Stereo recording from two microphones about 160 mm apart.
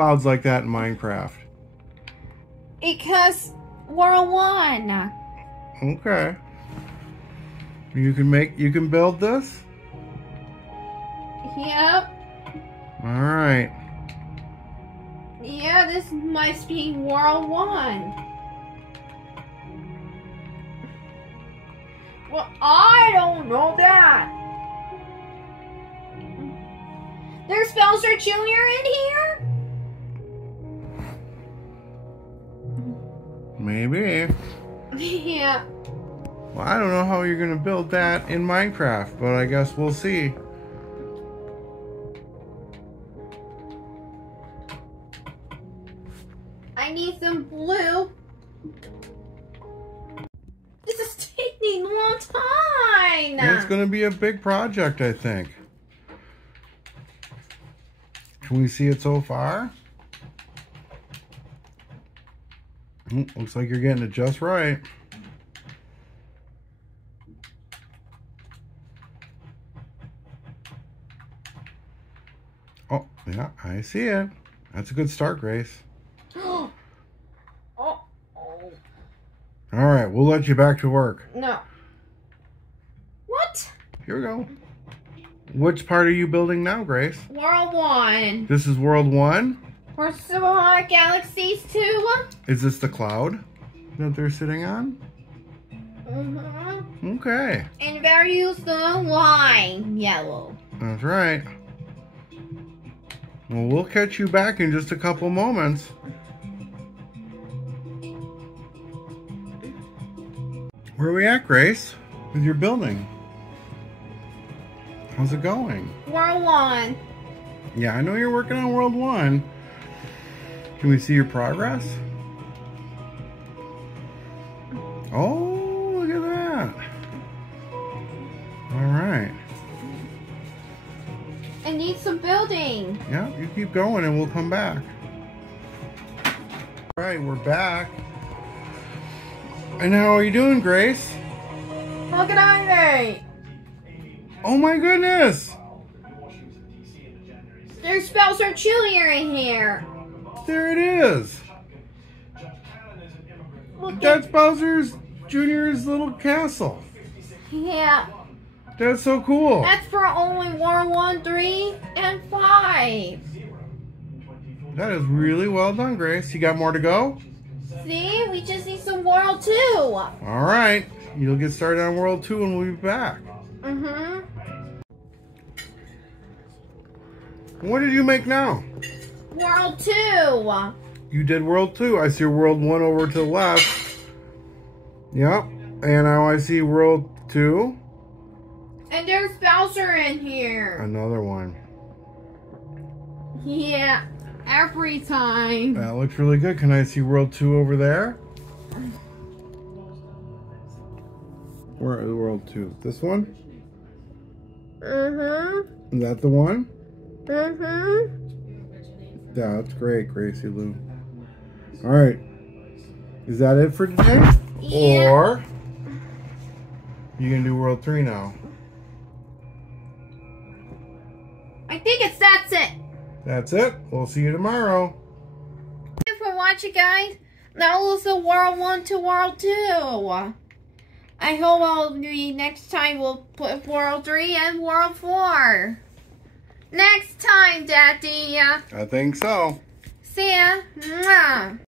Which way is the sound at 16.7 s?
40° right (ahead or behind).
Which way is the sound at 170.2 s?
10° left (ahead or behind).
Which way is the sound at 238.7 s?
Centre (ahead or behind).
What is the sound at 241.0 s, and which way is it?
A child's voice, 20° right (ahead or behind).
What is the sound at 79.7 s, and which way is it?
Speech, 5° left (ahead or behind).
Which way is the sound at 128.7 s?
5° left (ahead or behind).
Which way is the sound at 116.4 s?
35° right (ahead or behind).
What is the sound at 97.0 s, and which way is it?
Speech, centre (ahead or behind).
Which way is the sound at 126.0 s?
10° left (ahead or behind).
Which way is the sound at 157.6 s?
35° right (ahead or behind).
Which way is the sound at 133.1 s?
10° left (ahead or behind).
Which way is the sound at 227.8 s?
5° right (ahead or behind).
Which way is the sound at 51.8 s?
45° right (ahead or behind).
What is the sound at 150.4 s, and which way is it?
Speech, centre (ahead or behind).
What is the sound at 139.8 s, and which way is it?
Speech, 5° left (ahead or behind).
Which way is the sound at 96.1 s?
35° right (ahead or behind).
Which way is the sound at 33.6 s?
10° left (ahead or behind).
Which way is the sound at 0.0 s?
5° left (ahead or behind).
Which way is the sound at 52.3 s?
25° right (ahead or behind).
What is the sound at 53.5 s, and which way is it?
Speech, 5° left (ahead or behind).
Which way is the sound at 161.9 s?
35° right (ahead or behind).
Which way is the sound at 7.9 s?
Centre (ahead or behind).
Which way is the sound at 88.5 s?
5° left (ahead or behind).